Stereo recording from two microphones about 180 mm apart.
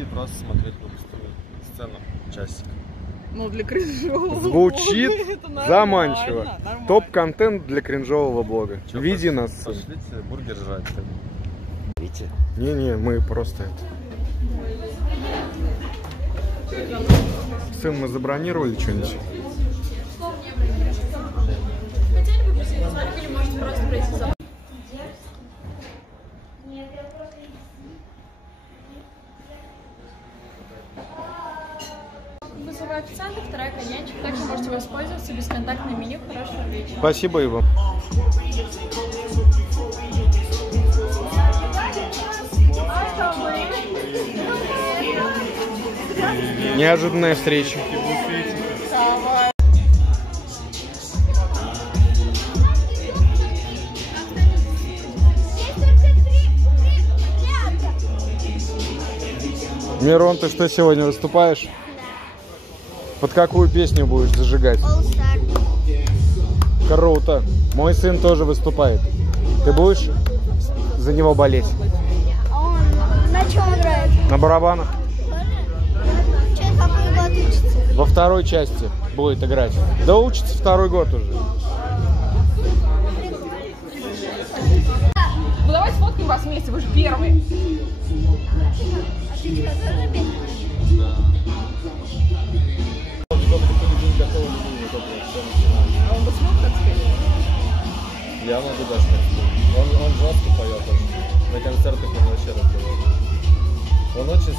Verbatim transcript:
Просто смотреть выпускную сцену часик. Ну, для кринжового звучит блога заманчиво. Топ-контент для кринжового блога. Че, Види пош... нас. Пошлите бургер жрать. Видите? Не-не, мы просто это. Сын, мы забронировали что-нибудь? Хотели бы прийти на столик или может просто прийти за... Вызываю официанта, вторая коньячек. Также можете воспользоваться бесконтактным меню. Хорошего вечера. Спасибо, Ива. Неожиданная встреча. Мирон, ты что, сегодня выступаешь? Под какую песню будешь зажигать? All Star. Круто. Мой сын тоже выступает. Ты будешь за него болеть? Он на чем играет? На барабанах. Че, какой год учится? Во второй части будет играть. Да учится второй год уже. Ну давай сфоткаем вас вместе, вы же первые. А ты что, тоже песня? Да. А он бы смог так спеть? Я могу даже так спеть. Он, он жестко поет, он на концертах он вообще разговаривает. Он очень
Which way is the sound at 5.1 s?
40° right (ahead or behind).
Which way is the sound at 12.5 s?
15° left (ahead or behind).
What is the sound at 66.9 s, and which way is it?
Speech, 25° right (ahead or behind).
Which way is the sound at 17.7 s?
10° left (ahead or behind).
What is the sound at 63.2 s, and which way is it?
Speech, 20° right (ahead or behind).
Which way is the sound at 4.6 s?
5° left (ahead or behind).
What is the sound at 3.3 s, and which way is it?
Speech, 55° right (ahead or behind).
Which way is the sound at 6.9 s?
10° left (ahead or behind).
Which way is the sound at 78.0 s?
25° right (ahead or behind).